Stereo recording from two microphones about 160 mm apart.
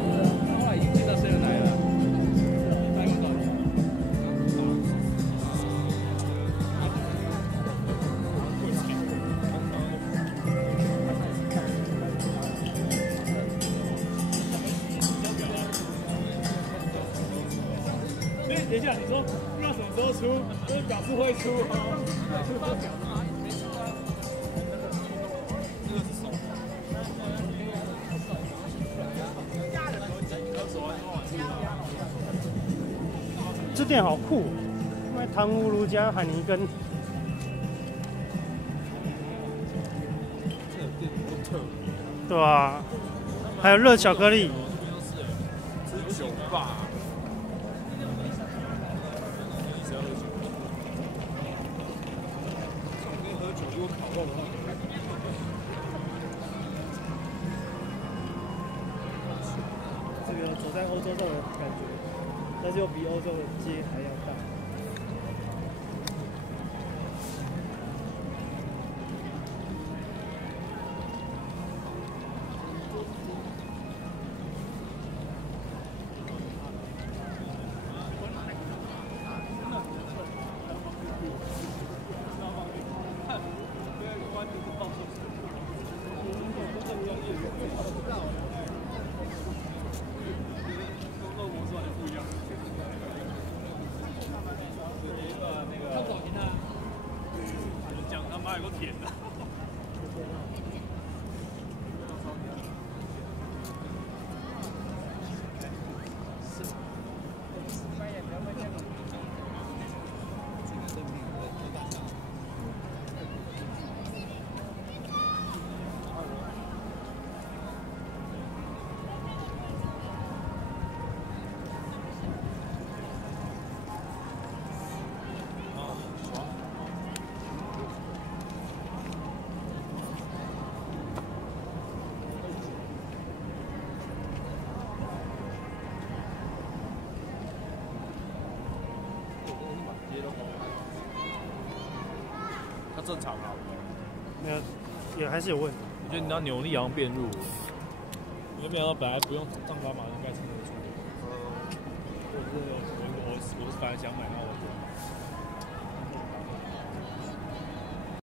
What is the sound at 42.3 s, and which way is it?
Speech, 5° left (ahead or behind).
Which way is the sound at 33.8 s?
20° left (ahead or behind).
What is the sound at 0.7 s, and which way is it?
Music, 65° left (ahead or behind).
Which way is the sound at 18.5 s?
50° left (ahead or behind).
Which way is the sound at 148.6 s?
45° left (ahead or behind).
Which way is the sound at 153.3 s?
65° left (ahead or behind).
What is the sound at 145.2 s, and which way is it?
Speech, 15° left (ahead or behind).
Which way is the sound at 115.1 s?
50° left (ahead or behind).